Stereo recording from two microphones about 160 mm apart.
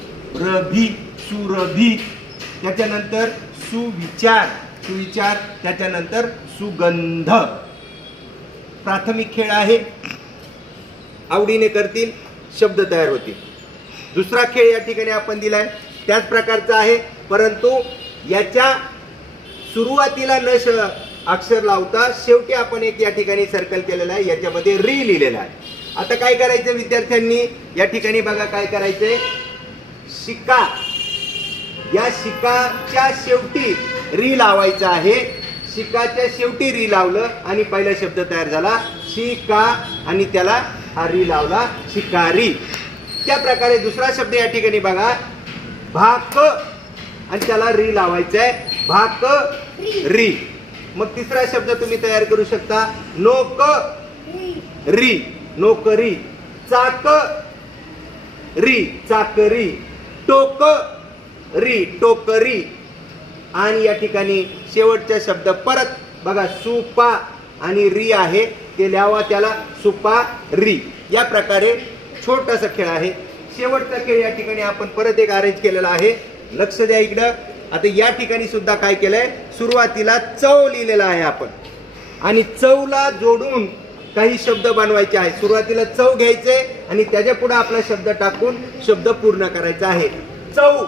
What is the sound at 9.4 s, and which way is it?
Speech, 15° right (ahead or behind).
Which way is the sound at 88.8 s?
30° right (ahead or behind).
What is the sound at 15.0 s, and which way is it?
A man's voice, 15° left (ahead or behind).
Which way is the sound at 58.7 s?
Centre (ahead or behind).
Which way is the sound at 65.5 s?
30° right (ahead or behind).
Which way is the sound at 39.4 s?
5° left (ahead or behind).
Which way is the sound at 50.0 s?
5° right (ahead or behind).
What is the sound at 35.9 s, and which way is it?
A man's voice, 5° right (ahead or behind).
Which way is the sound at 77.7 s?
30° left (ahead or behind).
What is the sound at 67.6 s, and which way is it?
Speech, 5° right (ahead or behind).